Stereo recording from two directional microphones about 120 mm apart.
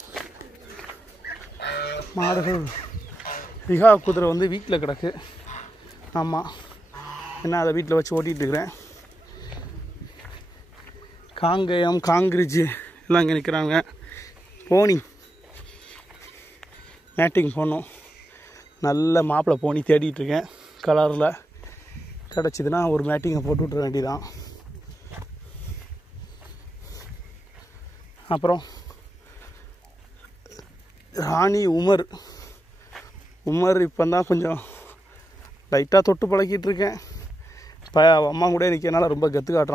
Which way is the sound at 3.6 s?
15° left (ahead or behind).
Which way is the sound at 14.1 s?
25° left (ahead or behind).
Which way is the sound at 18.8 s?
30° left (ahead or behind).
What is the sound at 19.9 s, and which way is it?
Speech, 10° left (ahead or behind).